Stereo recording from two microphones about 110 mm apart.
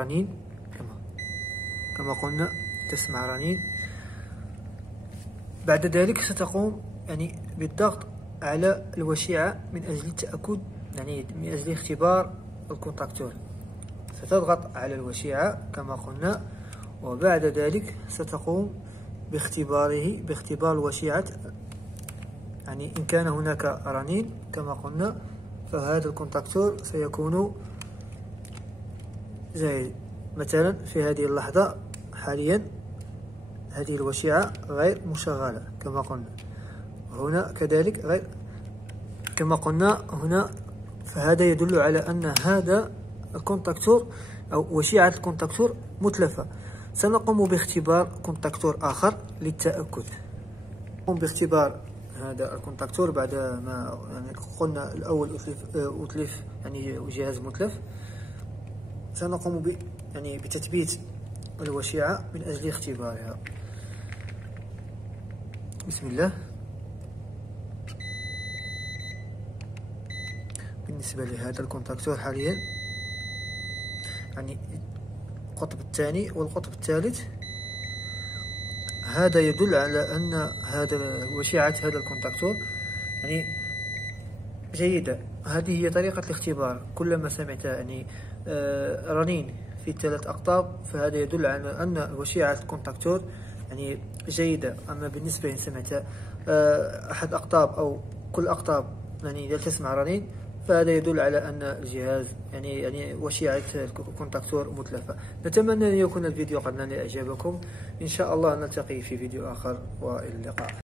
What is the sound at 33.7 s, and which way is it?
Speech, 25° right (ahead or behind).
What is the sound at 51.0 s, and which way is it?
A man's voice, 30° right (ahead or behind).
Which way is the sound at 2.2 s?
20° right (ahead or behind).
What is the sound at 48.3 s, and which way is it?
Speech, 5° right (ahead or behind).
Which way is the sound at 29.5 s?
25° right (ahead or behind).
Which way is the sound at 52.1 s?
20° right (ahead or behind).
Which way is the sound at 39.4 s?
10° right (ahead or behind).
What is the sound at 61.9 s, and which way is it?
Speech, 25° right (ahead or behind).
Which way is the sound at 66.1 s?
15° right (ahead or behind).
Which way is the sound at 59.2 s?
30° right (ahead or behind).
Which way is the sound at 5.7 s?
15° right (ahead or behind).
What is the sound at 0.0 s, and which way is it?
A man's voice, 15° right (ahead or behind).